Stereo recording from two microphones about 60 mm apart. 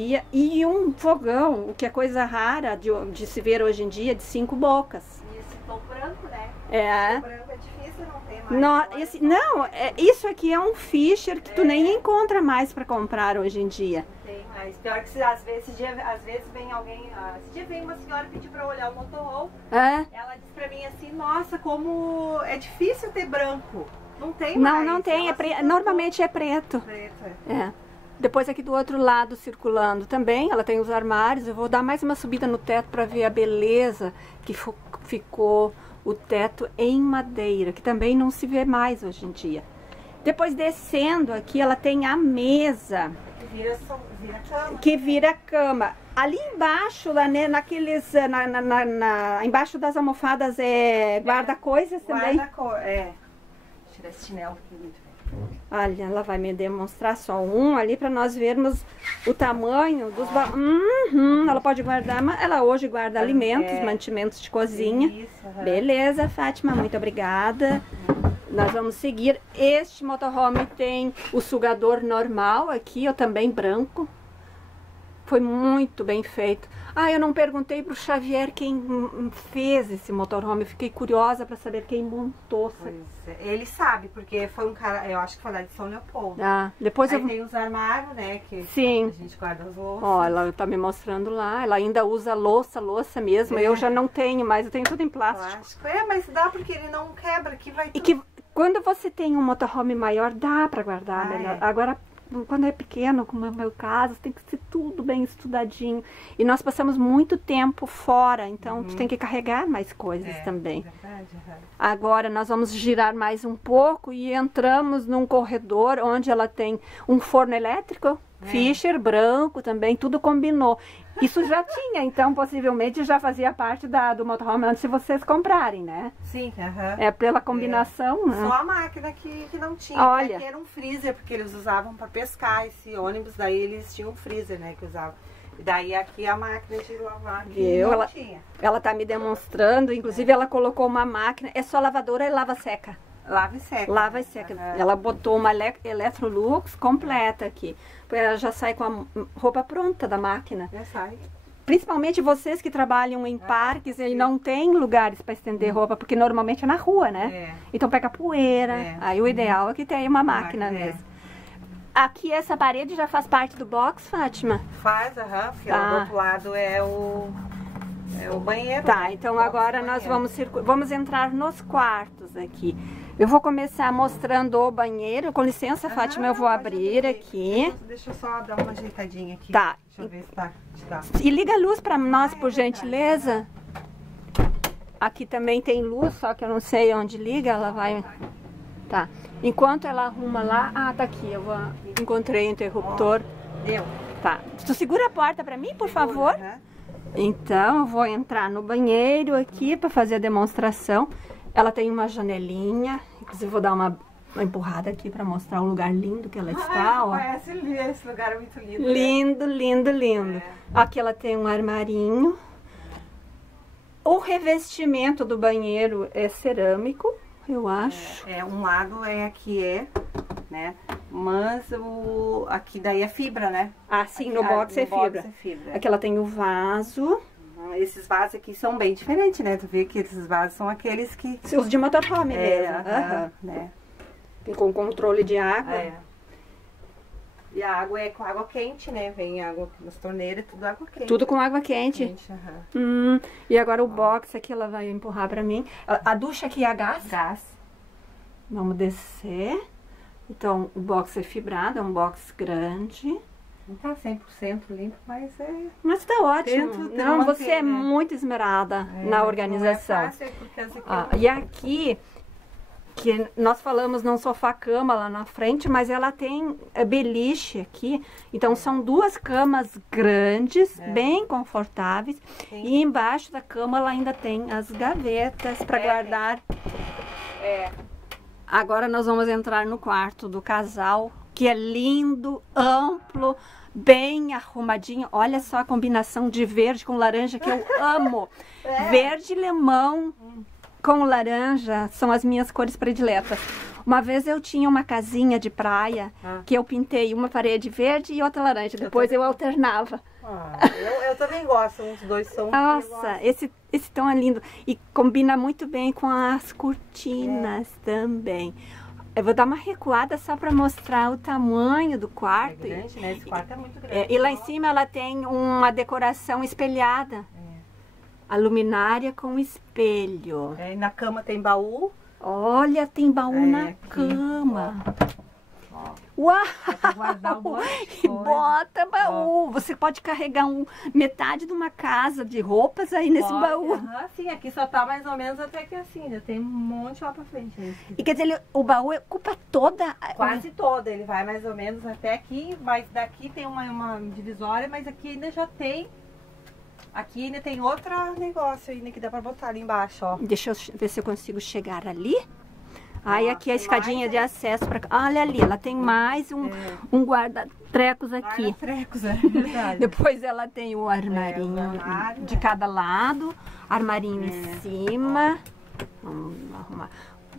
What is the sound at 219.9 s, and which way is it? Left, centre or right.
Speech, right.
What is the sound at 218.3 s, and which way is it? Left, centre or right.
Speech, right.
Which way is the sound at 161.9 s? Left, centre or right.
Centre.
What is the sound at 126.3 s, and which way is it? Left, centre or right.
A woman's voice, right.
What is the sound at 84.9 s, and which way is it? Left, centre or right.
A woman's voice, centre.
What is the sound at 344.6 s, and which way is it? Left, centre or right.
A woman's voice, left.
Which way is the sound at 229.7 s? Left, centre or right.
Right.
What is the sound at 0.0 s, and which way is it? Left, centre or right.
A woman's voice, centre.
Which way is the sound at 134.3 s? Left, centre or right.
Right.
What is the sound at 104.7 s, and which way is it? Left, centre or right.
Speech, right.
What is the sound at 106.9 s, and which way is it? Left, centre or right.
Speech, right.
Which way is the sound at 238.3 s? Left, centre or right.
Left.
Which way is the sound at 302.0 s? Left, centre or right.
Left.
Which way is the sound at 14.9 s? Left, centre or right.
Left.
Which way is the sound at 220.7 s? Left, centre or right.
Centre.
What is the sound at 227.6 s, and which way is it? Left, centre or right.
Speech, right.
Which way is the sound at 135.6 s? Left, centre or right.
Right.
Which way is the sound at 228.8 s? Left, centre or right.
Right.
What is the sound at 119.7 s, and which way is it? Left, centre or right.
A woman's voice, centre.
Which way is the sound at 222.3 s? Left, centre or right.
Right.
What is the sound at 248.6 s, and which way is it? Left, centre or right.
Speech, centre.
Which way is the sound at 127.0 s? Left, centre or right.
Centre.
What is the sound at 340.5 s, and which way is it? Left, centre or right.
A woman's voice, left.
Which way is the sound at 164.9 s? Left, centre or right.
Left.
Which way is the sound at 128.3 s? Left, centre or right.
Right.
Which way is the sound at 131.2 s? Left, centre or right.
Right.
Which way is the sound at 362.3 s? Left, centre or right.
Centre.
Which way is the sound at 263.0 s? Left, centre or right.
Centre.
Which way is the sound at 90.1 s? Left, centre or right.
Centre.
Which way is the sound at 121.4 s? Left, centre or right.
Right.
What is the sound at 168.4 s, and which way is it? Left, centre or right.
A woman's voice, left.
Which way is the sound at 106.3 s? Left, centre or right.
Centre.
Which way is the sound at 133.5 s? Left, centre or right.
Right.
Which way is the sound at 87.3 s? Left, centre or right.
Right.